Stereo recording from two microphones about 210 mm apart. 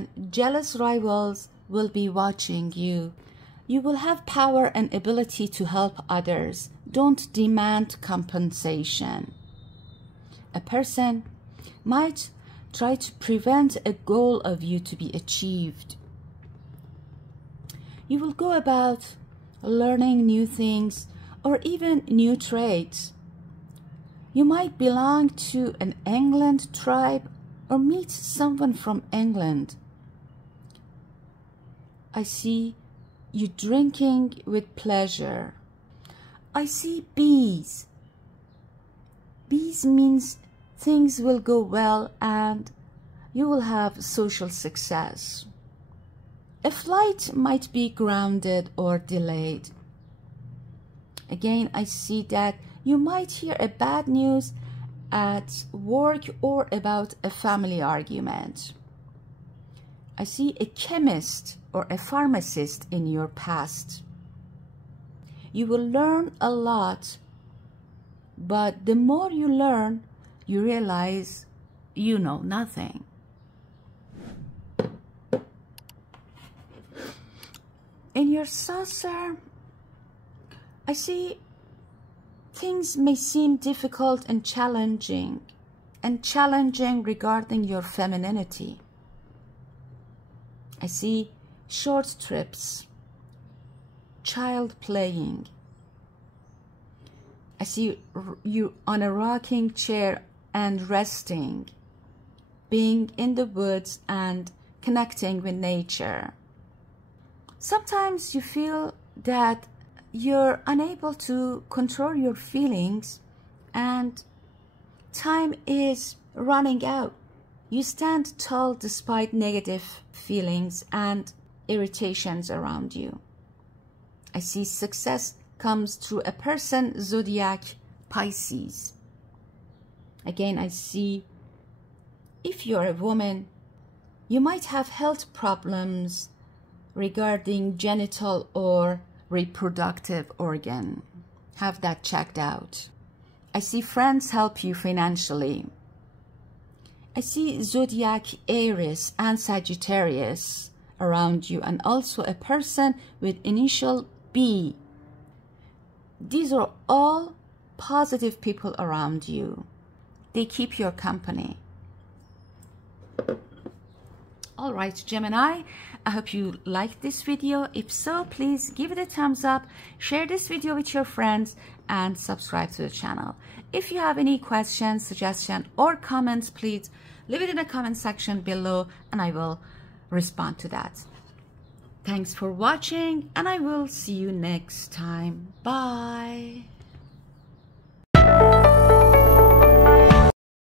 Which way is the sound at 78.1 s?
15° right (ahead or behind).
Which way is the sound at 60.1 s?
20° right (ahead or behind).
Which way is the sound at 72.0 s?
10° right (ahead or behind).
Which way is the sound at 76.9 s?
Centre (ahead or behind).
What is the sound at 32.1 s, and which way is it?
A woman's voice, 25° right (ahead or behind).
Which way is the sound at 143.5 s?
20° right (ahead or behind).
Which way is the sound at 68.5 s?
20° right (ahead or behind).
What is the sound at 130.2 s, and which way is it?
Speech, 25° right (ahead or behind).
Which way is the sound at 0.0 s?
20° right (ahead or behind).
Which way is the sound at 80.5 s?
15° right (ahead or behind).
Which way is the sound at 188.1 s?
Centre (ahead or behind).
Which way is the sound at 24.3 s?
20° right (ahead or behind).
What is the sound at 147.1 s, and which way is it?
A woman's voice, 25° right (ahead or behind).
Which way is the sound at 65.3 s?
25° right (ahead or behind).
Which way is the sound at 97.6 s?
15° right (ahead or behind).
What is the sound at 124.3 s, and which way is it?
A woman's voice, 15° right (ahead or behind).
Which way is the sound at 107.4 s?
10° right (ahead or behind).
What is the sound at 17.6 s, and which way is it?
A woman's voice, 25° right (ahead or behind).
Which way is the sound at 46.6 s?
20° right (ahead or behind).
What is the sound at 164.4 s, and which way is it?
A woman's voice, centre (ahead or behind).